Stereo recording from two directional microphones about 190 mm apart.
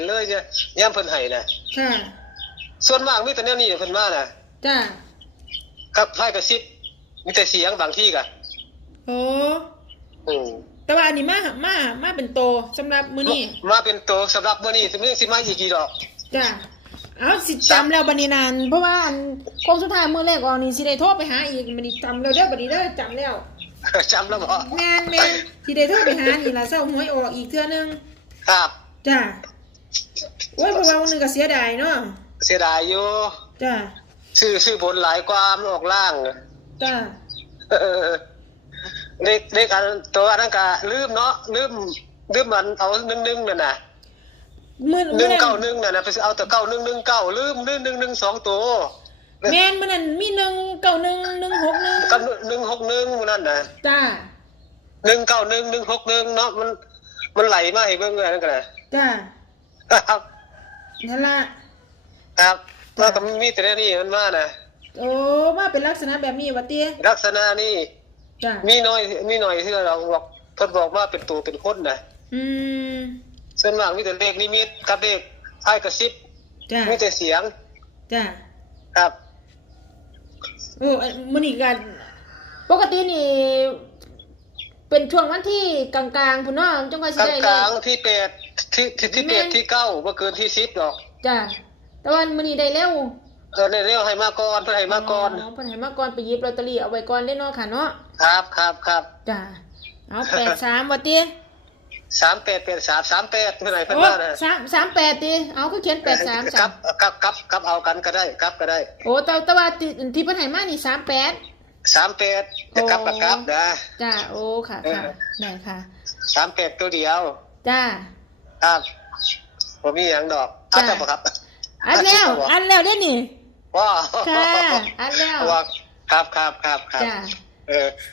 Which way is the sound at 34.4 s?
20° left (ahead or behind).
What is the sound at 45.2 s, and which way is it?
A man's voice, 20° left (ahead or behind).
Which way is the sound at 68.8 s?
20° left (ahead or behind).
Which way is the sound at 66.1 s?
45° left (ahead or behind).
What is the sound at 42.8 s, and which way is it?
A man's voice, 25° left (ahead or behind).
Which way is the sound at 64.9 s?
45° left (ahead or behind).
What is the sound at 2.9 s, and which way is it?
A man's voice, 20° left (ahead or behind).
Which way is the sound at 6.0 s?
20° left (ahead or behind).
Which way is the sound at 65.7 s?
20° left (ahead or behind).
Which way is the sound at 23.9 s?
20° left (ahead or behind).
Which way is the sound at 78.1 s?
50° left (ahead or behind).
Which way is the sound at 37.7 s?
20° left (ahead or behind).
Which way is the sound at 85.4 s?
20° left (ahead or behind).